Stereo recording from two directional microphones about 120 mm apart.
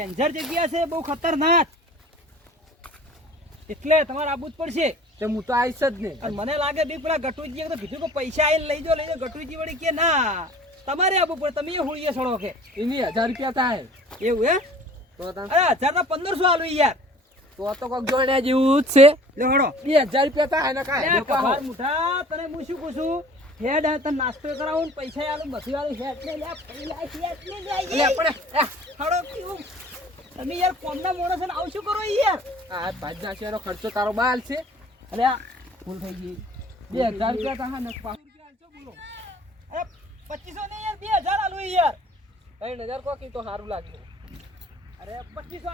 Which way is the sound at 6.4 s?
60° right (ahead or behind).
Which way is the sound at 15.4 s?
65° right (ahead or behind).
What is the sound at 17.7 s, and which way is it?
Speech, 35° right (ahead or behind).